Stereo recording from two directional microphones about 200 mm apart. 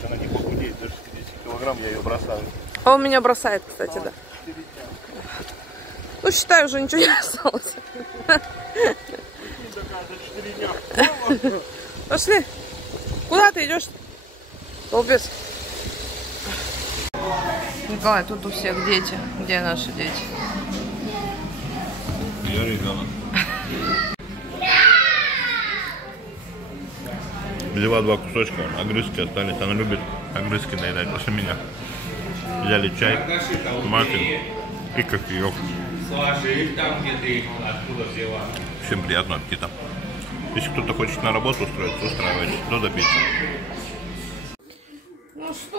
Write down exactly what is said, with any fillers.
Она не похудеет, даже десять килограмм я ее бросаю. А он меня бросает, кстати, а, да. Ну, считай, уже ничего не осталось. Пошли. Куда ты идешь? Толпец. Николай, тут у всех дети. Где наши дети? Я ребенок. Взяла два кусочка, огрызки остались. Она любит огрызки наедать после меня. Взяли чай, маффин и кофеек. Всем приятного аппетита. Если кто-то хочет на работу устроиться, устраивайтесь. До пиццы. Ну что?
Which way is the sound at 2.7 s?
10° left (ahead or behind).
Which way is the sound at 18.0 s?
5° left (ahead or behind).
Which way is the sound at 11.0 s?
10° left (ahead or behind).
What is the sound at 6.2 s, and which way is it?
Speech, 15° left (ahead or behind).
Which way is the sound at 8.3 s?
10° left (ahead or behind).